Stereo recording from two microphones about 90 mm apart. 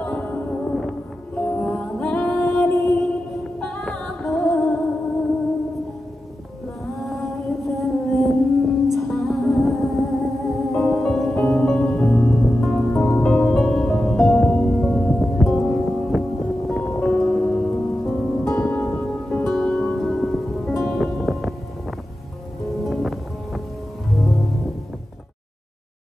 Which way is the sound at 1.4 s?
15° left (ahead or behind).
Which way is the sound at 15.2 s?
Centre (ahead or behind).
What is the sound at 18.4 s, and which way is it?
Music, 30° left (ahead or behind).